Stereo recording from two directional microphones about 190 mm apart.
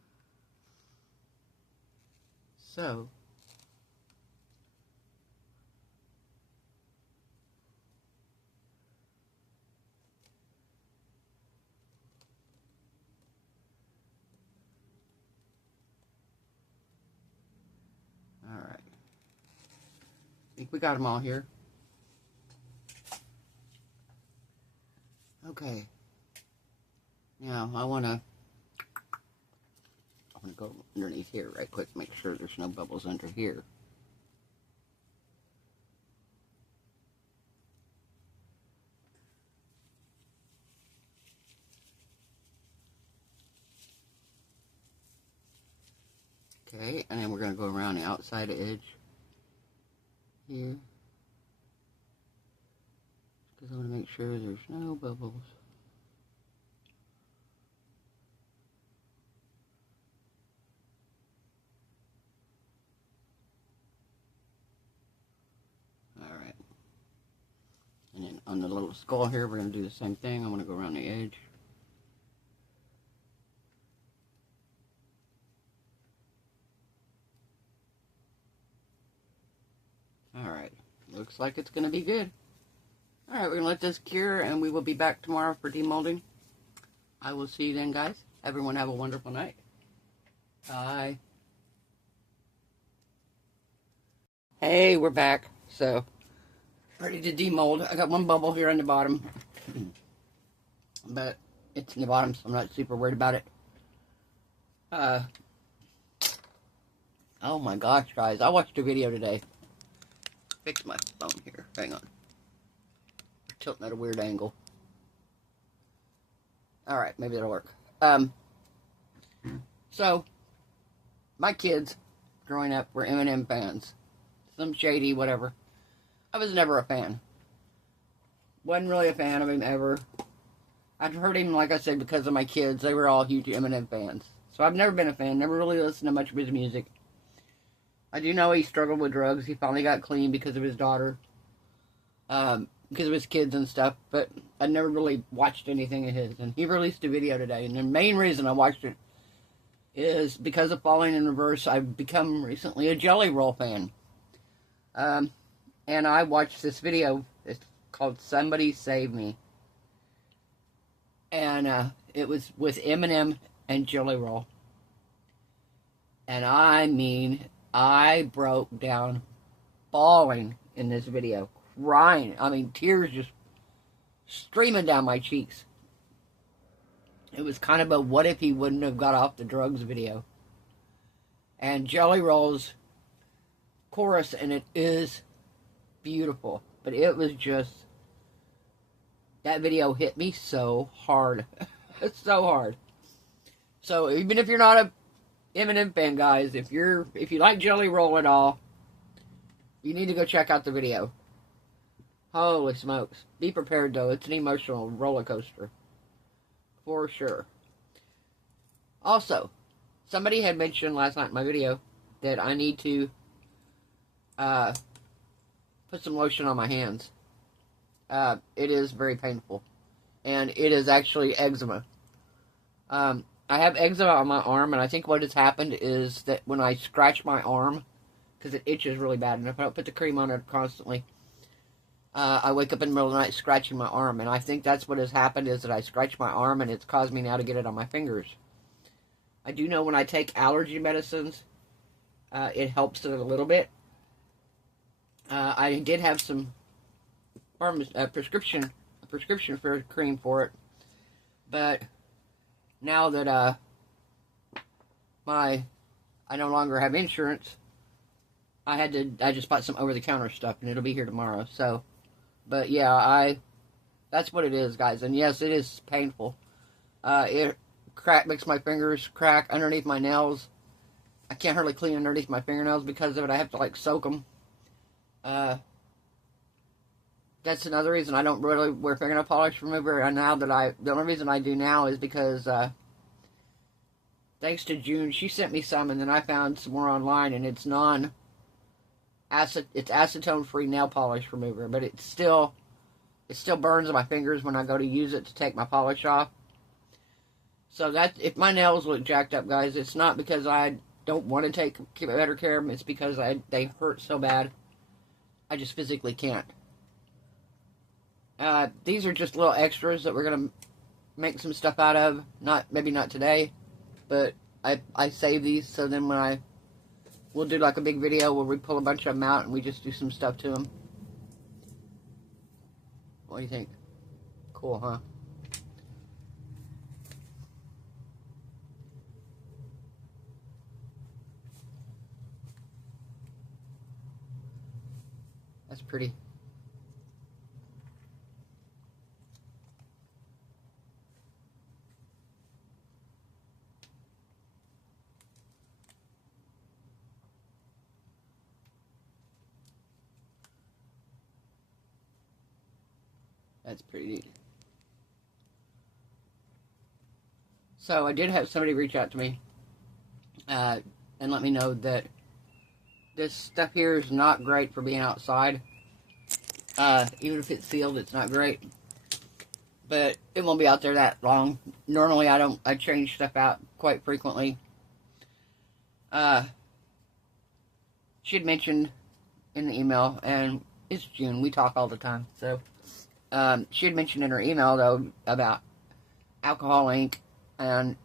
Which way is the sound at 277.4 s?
25° right (ahead or behind).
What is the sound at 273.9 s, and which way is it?
Speech, 30° right (ahead or behind).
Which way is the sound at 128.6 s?
40° right (ahead or behind).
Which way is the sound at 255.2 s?
25° right (ahead or behind).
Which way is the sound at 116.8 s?
20° right (ahead or behind).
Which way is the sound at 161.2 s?
35° right (ahead or behind).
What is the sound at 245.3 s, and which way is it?
Speech, 30° right (ahead or behind).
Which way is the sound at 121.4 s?
20° right (ahead or behind).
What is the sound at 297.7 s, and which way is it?
Speech, 30° right (ahead or behind).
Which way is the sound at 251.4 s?
30° right (ahead or behind).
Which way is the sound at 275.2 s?
35° right (ahead or behind).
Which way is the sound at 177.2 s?
35° right (ahead or behind).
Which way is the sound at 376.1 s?
30° right (ahead or behind).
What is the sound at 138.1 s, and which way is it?
Speech, 20° right (ahead or behind).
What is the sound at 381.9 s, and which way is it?
Speech, 15° right (ahead or behind).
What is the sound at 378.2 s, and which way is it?
Speech, 30° right (ahead or behind).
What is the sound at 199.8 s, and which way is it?
Speech, 25° right (ahead or behind).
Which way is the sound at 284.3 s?
30° right (ahead or behind).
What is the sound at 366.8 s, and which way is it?
Speech, 30° right (ahead or behind).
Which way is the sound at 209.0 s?
25° right (ahead or behind).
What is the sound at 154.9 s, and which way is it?
Speech, 20° right (ahead or behind).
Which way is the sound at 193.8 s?
30° right (ahead or behind).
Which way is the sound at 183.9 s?
35° right (ahead or behind).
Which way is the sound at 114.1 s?
20° right (ahead or behind).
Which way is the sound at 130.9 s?
35° right (ahead or behind).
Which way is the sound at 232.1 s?
30° right (ahead or behind).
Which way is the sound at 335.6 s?
25° right (ahead or behind).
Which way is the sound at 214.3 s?
30° right (ahead or behind).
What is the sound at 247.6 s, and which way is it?
Speech, 30° right (ahead or behind).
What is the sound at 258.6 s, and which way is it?
Speech, 30° right (ahead or behind).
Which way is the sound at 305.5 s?
30° right (ahead or behind).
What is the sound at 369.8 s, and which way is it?
Speech, 30° right (ahead or behind).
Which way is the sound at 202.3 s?
20° right (ahead or behind).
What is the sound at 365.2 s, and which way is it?
Speech, 25° right (ahead or behind).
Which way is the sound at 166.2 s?
30° right (ahead or behind).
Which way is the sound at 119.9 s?
30° right (ahead or behind).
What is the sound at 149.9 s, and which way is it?
Speech, 30° right (ahead or behind).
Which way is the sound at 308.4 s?
30° right (ahead or behind).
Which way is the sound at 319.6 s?
20° right (ahead or behind).